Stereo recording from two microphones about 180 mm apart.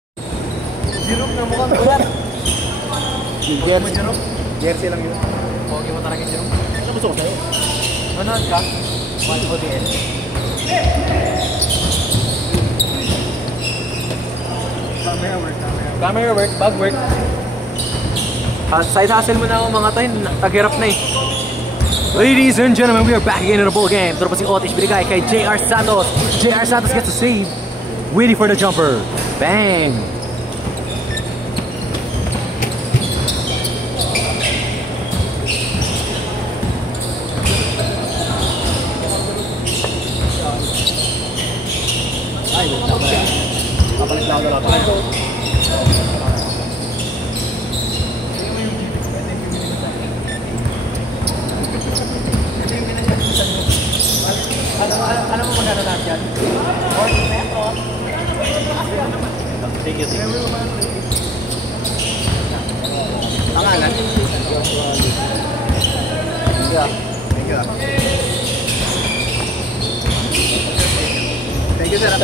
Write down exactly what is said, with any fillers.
Jeruk na mukhang ulan. Jersey jeruk? Jersey lang yun. Okay mo talaga jeruk? Ano gusto ko sa'yo? Manood ka? one O D L. Camera work, camera. Camera work, bag work. Uh, side hustle mo na ako mga tayo, taghirap na eh. Ladies and gentlemen, we are back again in the ball game. Ito na pa si Otis binigay kay J R Santos. J R Santos gets a save. Waiting for the jumper. Bang! Ay, kapalit lang ako lang. Alam mo magkano lang dyan? forty pesos. Thank you, thank you. Pangalan? Yeah. Thank you. Thank you, sir.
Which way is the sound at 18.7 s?
20° right (ahead or behind).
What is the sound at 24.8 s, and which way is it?
Speech, 10° right (ahead or behind).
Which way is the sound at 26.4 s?
20° right (ahead or behind).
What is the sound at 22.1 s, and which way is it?
Speech, centre (ahead or behind).